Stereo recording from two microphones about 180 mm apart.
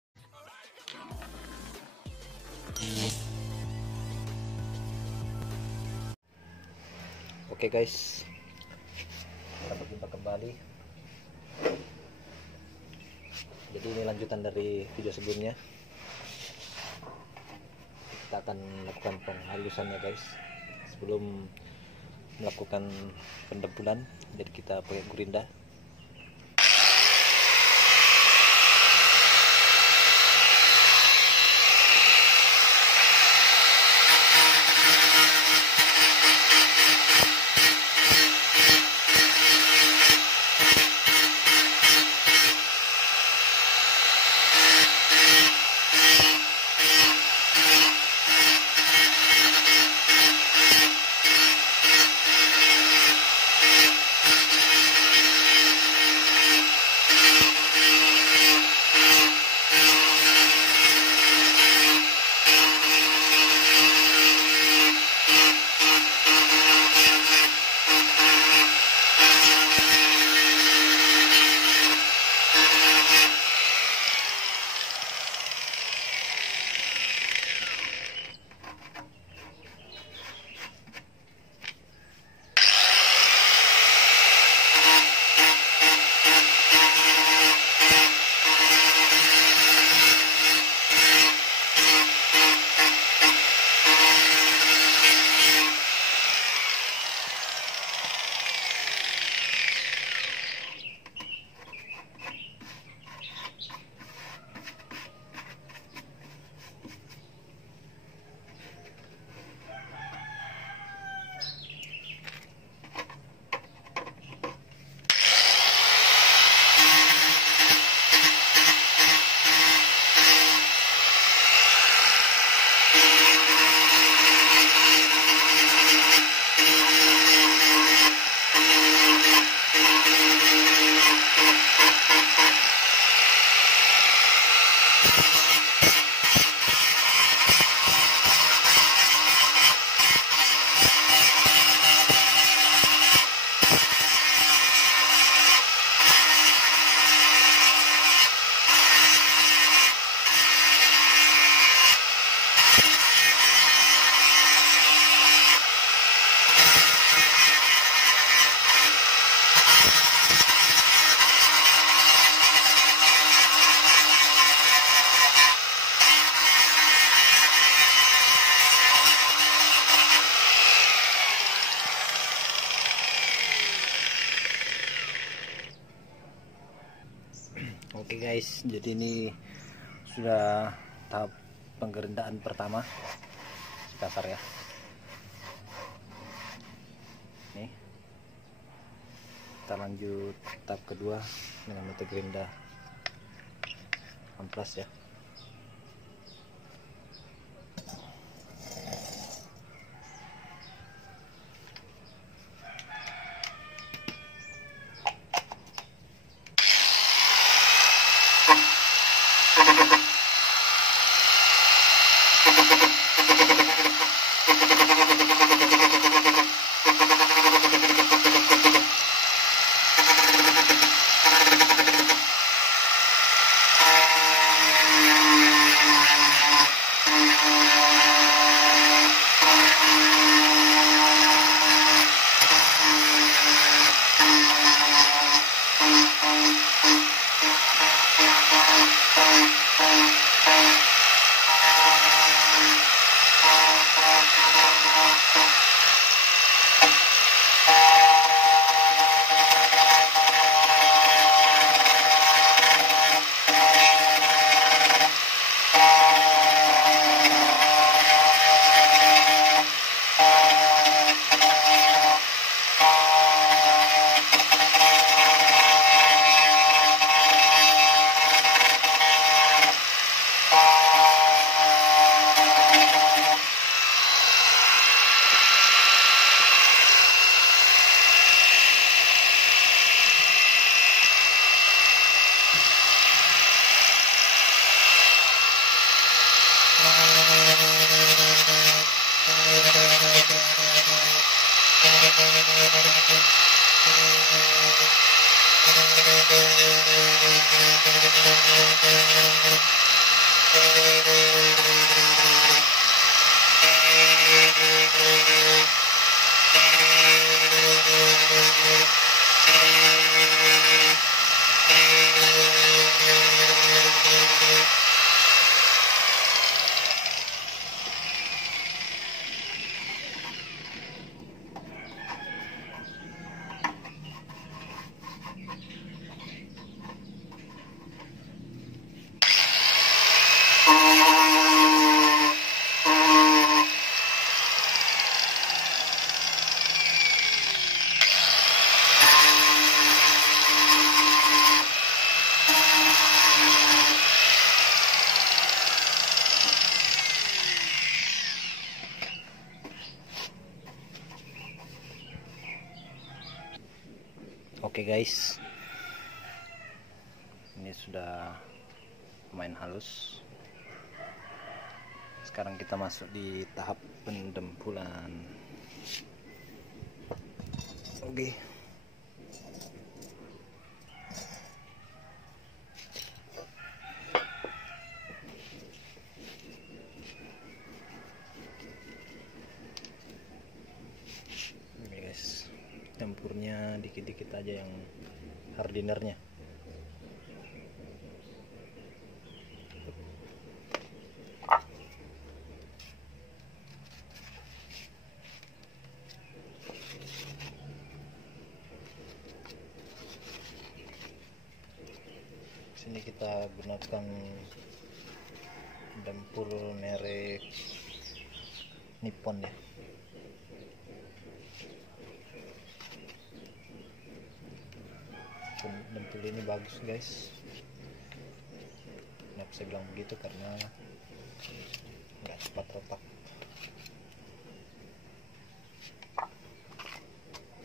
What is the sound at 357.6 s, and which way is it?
Speech, 10° left (ahead or behind).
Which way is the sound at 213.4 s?
Centre (ahead or behind).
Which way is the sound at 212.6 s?
Centre (ahead or behind).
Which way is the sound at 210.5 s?
25° left (ahead or behind).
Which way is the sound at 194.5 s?
15° left (ahead or behind).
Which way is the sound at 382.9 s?
55° left (ahead or behind).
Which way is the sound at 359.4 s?
5° left (ahead or behind).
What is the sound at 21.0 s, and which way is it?
Speech, 35° left (ahead or behind).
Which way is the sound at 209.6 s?
10° left (ahead or behind).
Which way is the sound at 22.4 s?
30° left (ahead or behind).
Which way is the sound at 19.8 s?
40° left (ahead or behind).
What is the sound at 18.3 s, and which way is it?
Speech, 35° left (ahead or behind).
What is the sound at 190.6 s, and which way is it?
Speech, 20° left (ahead or behind).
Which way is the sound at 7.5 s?
35° left (ahead or behind).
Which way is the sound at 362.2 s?
5° left (ahead or behind).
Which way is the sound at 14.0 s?
30° left (ahead or behind).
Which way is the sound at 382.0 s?
55° left (ahead or behind).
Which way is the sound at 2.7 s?
Centre (ahead or behind).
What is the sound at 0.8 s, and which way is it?
Music, centre (ahead or behind).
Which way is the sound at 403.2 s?
45° left (ahead or behind).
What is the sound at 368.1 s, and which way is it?
Speech, 15° left (ahead or behind).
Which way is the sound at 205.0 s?
20° right (ahead or behind).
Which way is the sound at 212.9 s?
25° left (ahead or behind).